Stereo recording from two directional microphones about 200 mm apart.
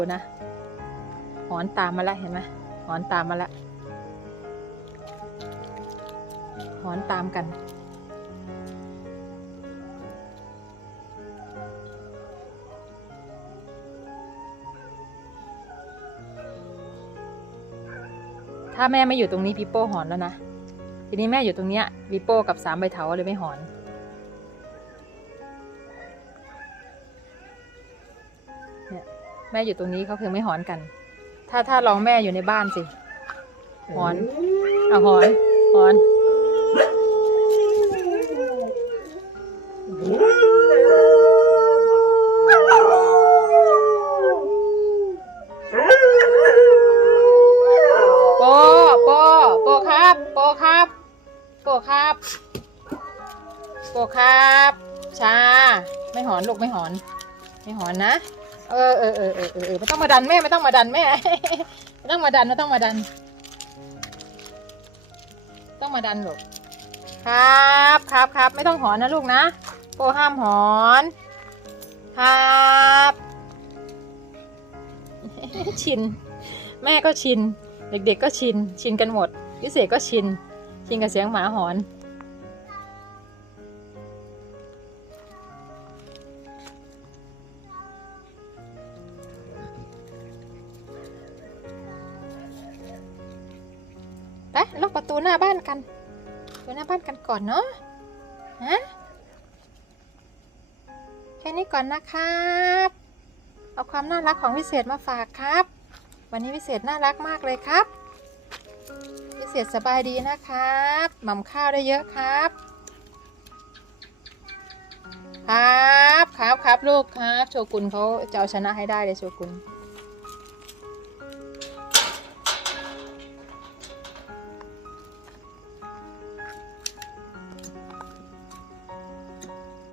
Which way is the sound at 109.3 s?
20° right (ahead or behind).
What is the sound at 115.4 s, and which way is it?
Speech, 15° right (ahead or behind).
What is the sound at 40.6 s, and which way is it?
Howl, 25° left (ahead or behind).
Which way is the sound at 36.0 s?
55° left (ahead or behind).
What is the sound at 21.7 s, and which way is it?
Speech, 10° right (ahead or behind).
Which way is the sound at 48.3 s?
20° right (ahead or behind).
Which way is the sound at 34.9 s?
10° right (ahead or behind).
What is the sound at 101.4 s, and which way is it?
A woman's voice, 15° right (ahead or behind).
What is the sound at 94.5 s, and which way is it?
A woman's voice, 15° right (ahead or behind).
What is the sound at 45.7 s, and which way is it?
Howl, 20° left (ahead or behind).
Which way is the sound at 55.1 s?
20° right (ahead or behind).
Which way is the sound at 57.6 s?
20° right (ahead or behind).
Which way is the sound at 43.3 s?
20° left (ahead or behind).